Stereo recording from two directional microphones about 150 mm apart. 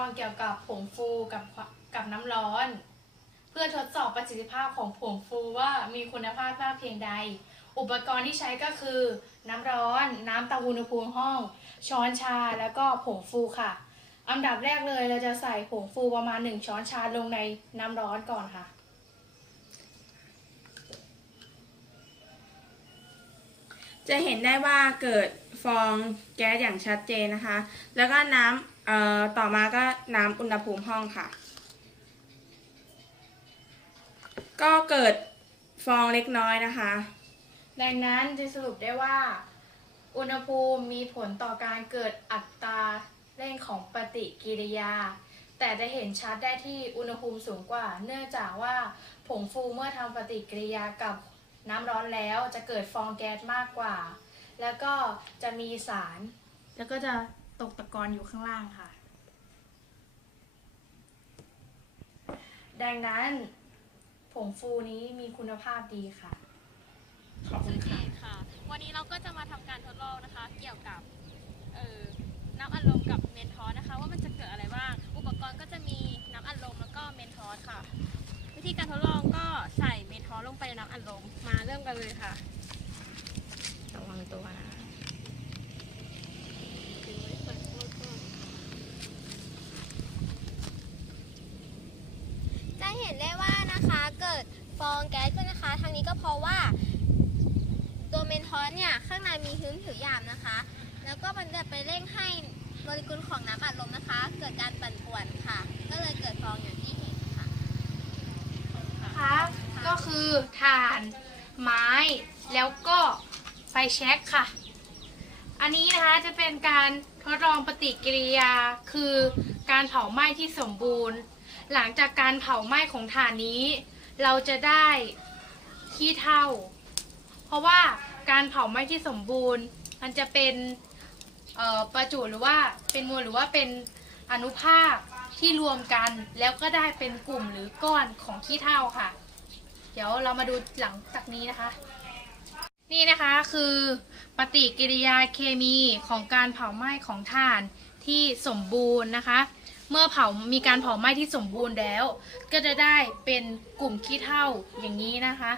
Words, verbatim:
เกี่ยวกับผงฟูกับกับน้ำร้อนเพื่อทดสอบประสิทธิภาพของผงฟูว่ามีคุณภาพมากเพียงใดอุปกรณ์ที่ใช้ก็คือน้ำร้อนน้ำเตาอุณหภูมิห้องช้อนชาแล้วก็ผงฟูค่ะอันดับแรกเลยเราจะใส่ผงฟูประมาณหนึ่งช้อนชาลงในน้ำร้อนก่อนค่ะจะเห็นได้ว่าเกิดฟองแก๊สอย่างชัดเจนนะคะแล้วก็น้ำเอ่อต่อมาก็น้ำอุณหภูมิห้องค่ะก็เกิดฟองเล็กน้อยนะคะดังนั้นจะสรุปได้ว่าอุณหภูมิมีผลต่อการเกิดอัตราเร่งของปฏิกิริยาแต่จะเห็นชัดได้ที่อุณหภูมิสูงกว่าเนื่องจากว่าผงฟูเมื่อทำปฏิกิริยากับน้ำร้อนแล้วจะเกิดฟองแก๊สมากกว่าแล้วก็จะมีสารแล้วก็จะตกตะกอนอยู่ข้างล่างค่ะดังนั้นผงฟูนี้มีคุณภาพดีค่ะขอบคุณค่ะวันนี้เราก็จะมาทำการทดลองนะคะเกี่ยวกับเอ่อน้ำอัดลมกับเมนทอสนะคะว่ามันจะเกิดอะไรบ้างอุปกรณ์ก็จะมีน้ำอัดลมแล้วก็เมนทอสค่ะวิธีการทดลองก็ใส่เมนทอสลงไปในน้ำอัดลมมาเริ่มกันเลยค่ะระวังตัวนะจะเห็นได้ว่านะคะเกิดฟองแก๊สขึ้นนะคะทางนี้ก็เพราะว่าตัวเมนทอสเนี่ยข้างในมีพื้นผิวหยาบนะคะแล้วก็มันจะไปเร่งให้โมเลกุลของน้ำอัดลมนะคะเกิดการปั่นป่วนค่ะก็เลยเกิดฟองอย่างที่เห็นค่ะค่ะก็คือถ่านไม้แล้วก็ไฟแช็กค่ะอันนี้นะคะจะเป็นการทดลองปฏิกิริยาคือการเผาไหม้ที่สมบูรณ์หลังจากการเผาไหม้ของถ่านนี้เราจะได้ขี้เถ้าเพราะว่าการเผาไหม้ที่สมบูรณ์มันจะเป็นประจุหรือว่าเป็นมวลหรือว่าเป็นอนุภาคที่รวมกันแล้วก็ได้เป็นกลุ่มหรือก้อนของขี้เถ้าค่ะเดี๋ยวเรามาดูหลังจากนี้นะคะนี่นะคะคือปฏิกิริยาเคมีของการเผาไหม้ของถ่านที่สมบูรณ์นะคะเมื่อเผามีการเผาไหม้ที่สมบูรณ์แล้วก็จะได้เป็นกลุ่มขี้เถ้าอย่างนี้นะคะ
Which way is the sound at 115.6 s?
15° left (ahead or behind).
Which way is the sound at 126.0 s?
10° left (ahead or behind).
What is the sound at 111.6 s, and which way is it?
A woman's voice, centre (ahead or behind).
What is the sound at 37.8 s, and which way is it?
A woman's voice, 20° left (ahead or behind).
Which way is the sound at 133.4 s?
20° left (ahead or behind).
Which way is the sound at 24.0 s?
5° right (ahead or behind).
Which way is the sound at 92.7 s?
15° left (ahead or behind).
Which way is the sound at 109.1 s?
Centre (ahead or behind).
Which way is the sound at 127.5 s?
10° left (ahead or behind).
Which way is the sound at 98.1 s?
10° left (ahead or behind).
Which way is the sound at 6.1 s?
10° left (ahead or behind).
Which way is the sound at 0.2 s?
10° left (ahead or behind).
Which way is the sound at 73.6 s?
5° left (ahead or behind).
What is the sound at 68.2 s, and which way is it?
Vehicle, 5° left (ahead or behind).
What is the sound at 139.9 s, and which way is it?
A woman's voice, 20° left (ahead or behind).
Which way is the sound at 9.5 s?
10° left (ahead or behind).